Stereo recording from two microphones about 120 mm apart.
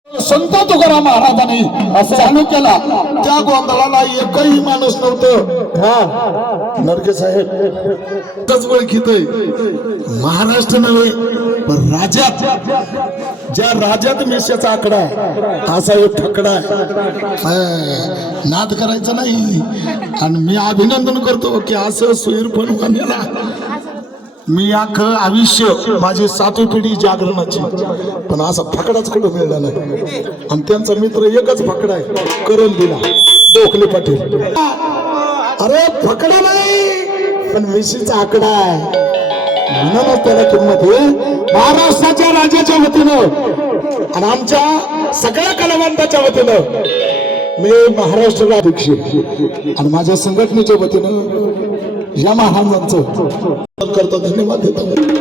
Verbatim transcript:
संत तुकाराम महाराजांनी चालू केला त्या गोंधळाला एकही माणूस नव्हतं. हा नरके साहेब तच ओळखीतोय महाराष्ट्र नव्हे पण राज्यात ज्या राज्यात मेषाचा आकडा असा एक ठकडा नाद करायचा नाही. आणि मी अभिनंदन करतो की असं सुईरपण वाण्याला मी अख्खं आयुष्य माझी सातवी पिढी जागरणाची पण असा फकडाच कुठं मिळला नाही. आणि त्यांचा मित्र एकच फकडा आहे करून दिला डोकले पाटील. अरे फकडा नाही पण मिशीचा आकडा आहे म्हणूनच त्याला किंमत आहे महाराष्ट्राच्या राज्याच्या वतीनं आणि आमच्या सगळ्या कलावंताच्या वतीनं मी महाराष्ट्र अध्यक्ष आणि माझ्या संघटनेच्या वतीनं या महाराजांचं करतो धन्यवाद देतो.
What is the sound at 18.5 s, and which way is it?
A man's voice, 40° left (ahead or behind).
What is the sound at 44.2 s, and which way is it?
Speech, 15° right (ahead or behind).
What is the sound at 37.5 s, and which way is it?
Speech, 30° left (ahead or behind).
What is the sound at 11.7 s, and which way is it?
A man's voice, 20° left (ahead or behind).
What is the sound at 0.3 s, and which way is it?
A man's voice, 45° left (ahead or behind).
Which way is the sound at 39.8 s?
35° left (ahead or behind).